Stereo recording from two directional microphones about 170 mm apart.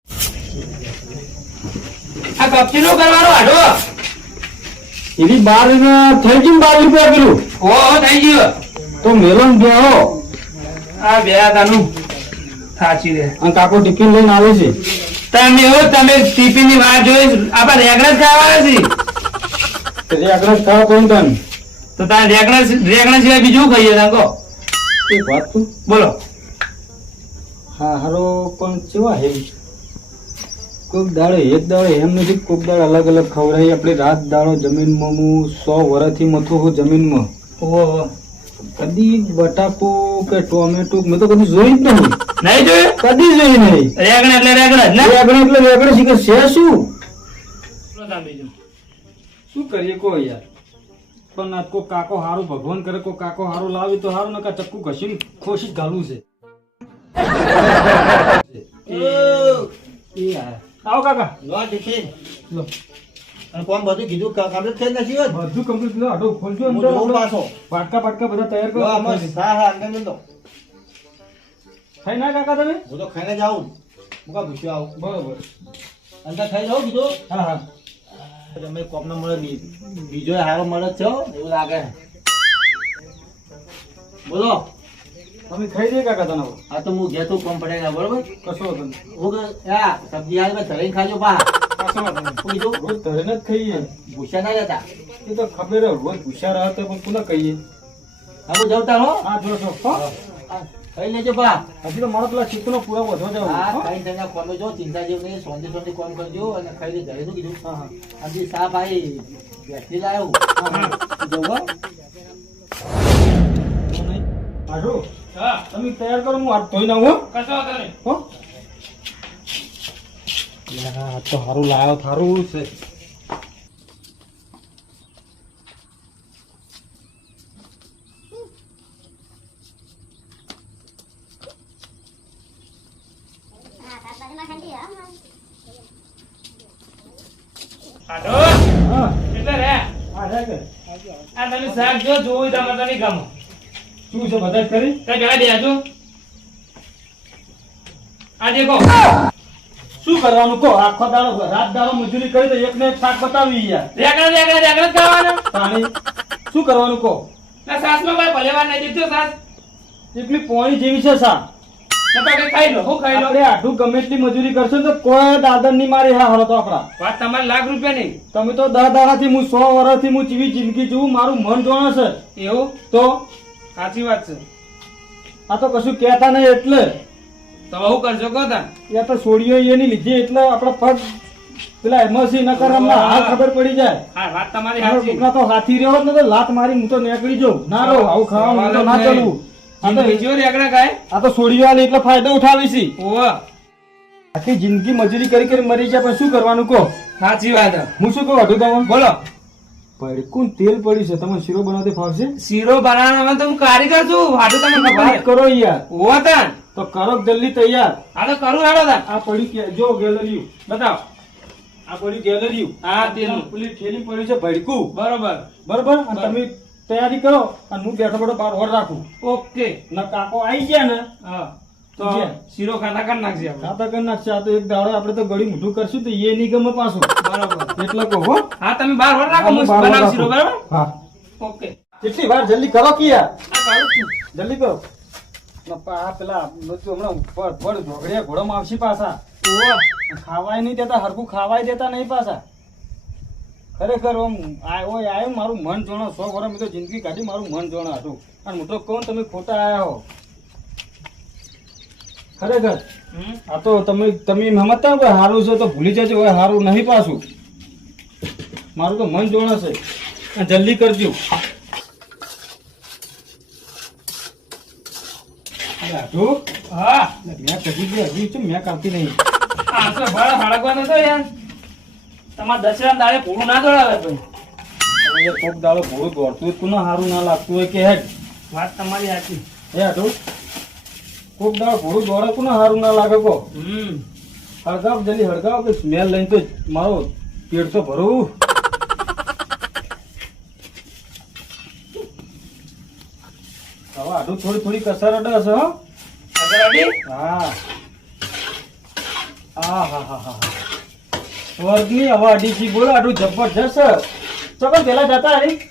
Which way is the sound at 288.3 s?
Centre (ahead or behind).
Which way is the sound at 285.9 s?
15° right (ahead or behind).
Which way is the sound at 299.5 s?
5° right (ahead or behind).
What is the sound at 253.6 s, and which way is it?
Speech, 25° right (ahead or behind).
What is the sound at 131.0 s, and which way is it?
Bird, 40° right (ahead or behind).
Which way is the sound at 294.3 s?
5° right (ahead or behind).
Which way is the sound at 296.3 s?
Centre (ahead or behind).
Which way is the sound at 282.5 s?
Centre (ahead or behind).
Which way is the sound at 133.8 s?
Centre (ahead or behind).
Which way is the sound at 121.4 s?
55° left (ahead or behind).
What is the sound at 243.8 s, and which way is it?
Speech, 5° right (ahead or behind).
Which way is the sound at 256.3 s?
85° right.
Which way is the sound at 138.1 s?
5° right (ahead or behind).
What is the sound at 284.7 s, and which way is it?
Speech, 10° right (ahead or behind).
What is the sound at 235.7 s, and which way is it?
Speech, 15° right (ahead or behind).